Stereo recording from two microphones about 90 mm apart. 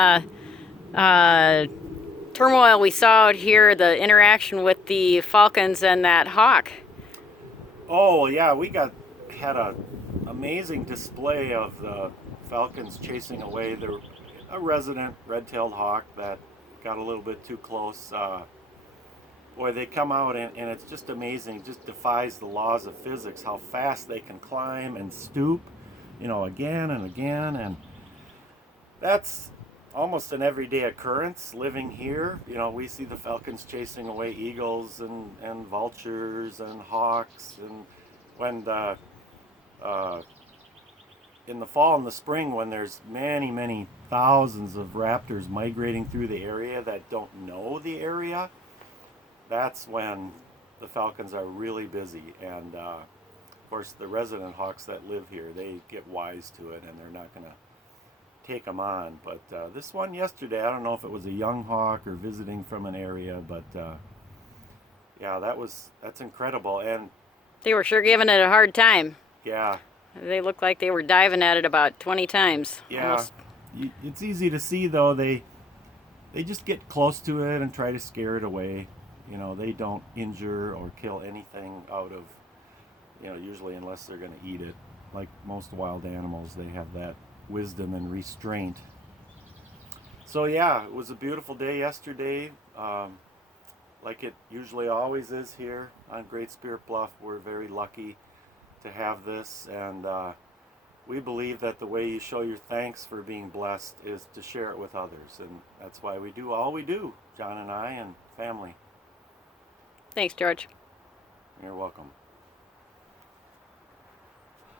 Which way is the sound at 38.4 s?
35° right (ahead or behind).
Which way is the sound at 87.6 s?
40° right (ahead or behind).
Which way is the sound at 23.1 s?
30° right (ahead or behind).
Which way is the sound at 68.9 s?
10° left (ahead or behind).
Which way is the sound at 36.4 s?
35° right (ahead or behind).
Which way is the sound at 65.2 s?
35° right (ahead or behind).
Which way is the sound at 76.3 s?
35° right (ahead or behind).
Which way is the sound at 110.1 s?
10° left (ahead or behind).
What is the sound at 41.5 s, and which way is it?
Speech, 30° right (ahead or behind).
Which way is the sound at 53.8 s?
30° right (ahead or behind).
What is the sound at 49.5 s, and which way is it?
Speech, 35° right (ahead or behind).